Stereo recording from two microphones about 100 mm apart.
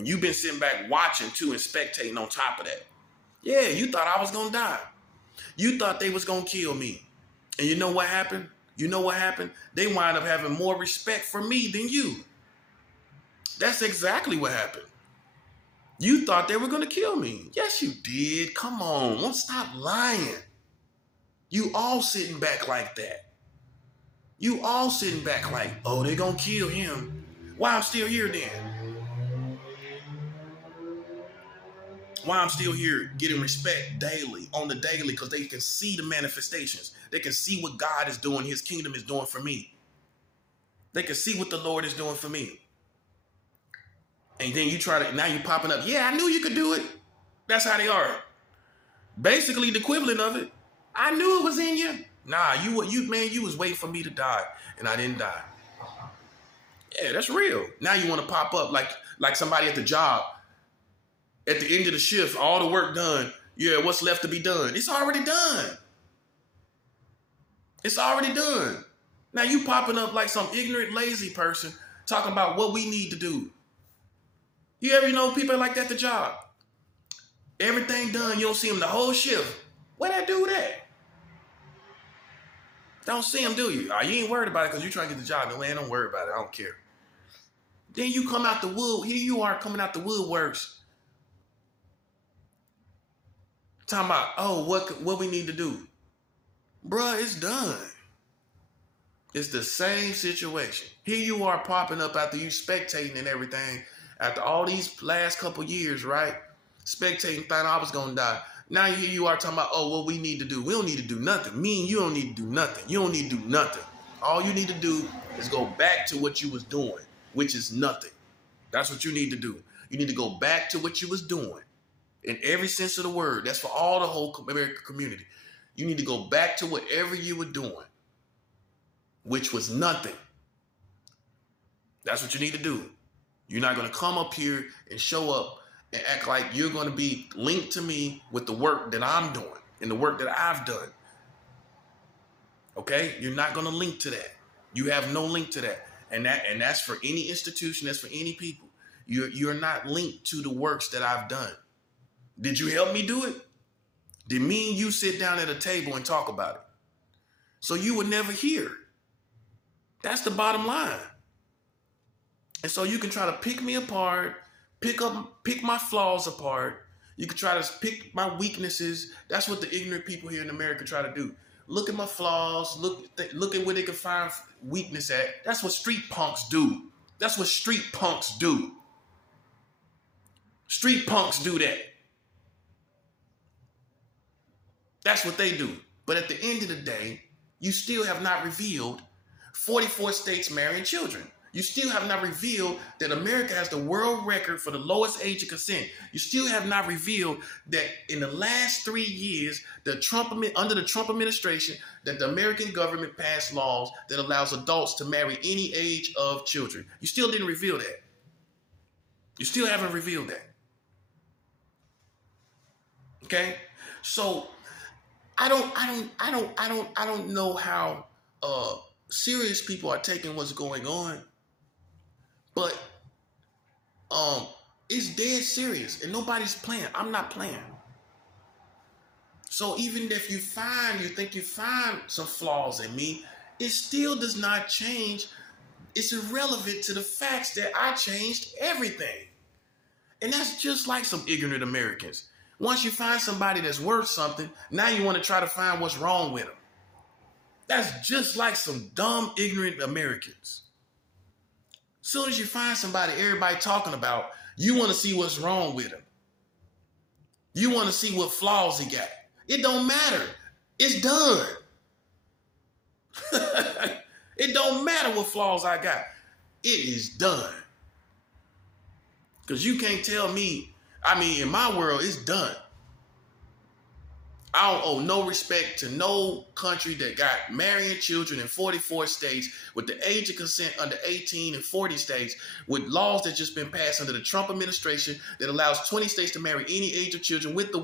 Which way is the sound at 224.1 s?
50° right (ahead or behind).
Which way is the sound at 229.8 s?
40° right (ahead or behind).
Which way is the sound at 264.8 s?
Centre (ahead or behind).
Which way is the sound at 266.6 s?
40° right (ahead or behind).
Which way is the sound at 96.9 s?
25° right (ahead or behind).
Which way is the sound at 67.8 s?
15° right (ahead or behind).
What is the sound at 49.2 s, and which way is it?
A man's voice, 15° right (ahead or behind).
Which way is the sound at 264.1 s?
15° right (ahead or behind).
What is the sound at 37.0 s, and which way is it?
A man's voice, 35° right (ahead or behind).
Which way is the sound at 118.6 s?
20° right (ahead or behind).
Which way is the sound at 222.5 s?
45° right (ahead or behind).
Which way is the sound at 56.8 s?
15° right (ahead or behind).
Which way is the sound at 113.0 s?
35° right (ahead or behind).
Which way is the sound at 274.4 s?
30° right (ahead or behind).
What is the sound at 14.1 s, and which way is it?
Speech, 5° right (ahead or behind).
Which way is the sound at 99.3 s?
20° right (ahead or behind).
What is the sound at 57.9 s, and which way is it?
A man's voice, 30° right (ahead or behind).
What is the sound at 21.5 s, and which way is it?
A man's voice, 30° right (ahead or behind).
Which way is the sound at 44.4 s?
20° right (ahead or behind).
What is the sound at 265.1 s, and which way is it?
Speech, 15° right (ahead or behind).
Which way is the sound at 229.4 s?
25° right (ahead or behind).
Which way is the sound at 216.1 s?
45° right (ahead or behind).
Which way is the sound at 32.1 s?
25° right (ahead or behind).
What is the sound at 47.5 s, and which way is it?
A man's voice, 25° right (ahead or behind).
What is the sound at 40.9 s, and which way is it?
A man's voice, 25° right (ahead or behind).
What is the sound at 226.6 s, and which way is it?
Speech, 20° right (ahead or behind).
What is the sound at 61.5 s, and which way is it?
A man's voice, 30° right (ahead or behind).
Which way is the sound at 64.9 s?
15° right (ahead or behind).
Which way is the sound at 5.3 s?
30° right (ahead or behind).